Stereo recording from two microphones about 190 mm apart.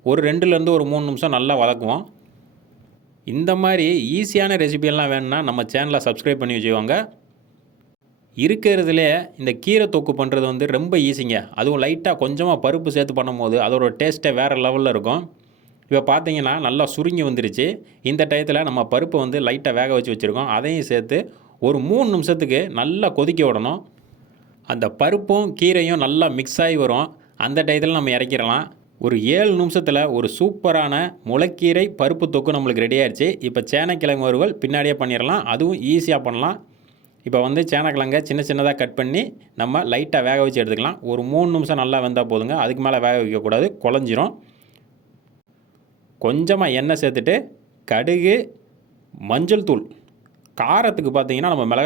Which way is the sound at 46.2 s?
40° right (ahead or behind).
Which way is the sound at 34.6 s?
45° right (ahead or behind).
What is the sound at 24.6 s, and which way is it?
Speech, 50° right (ahead or behind).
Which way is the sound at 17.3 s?
45° right (ahead or behind).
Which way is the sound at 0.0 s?
40° right (ahead or behind).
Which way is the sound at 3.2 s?
45° right (ahead or behind).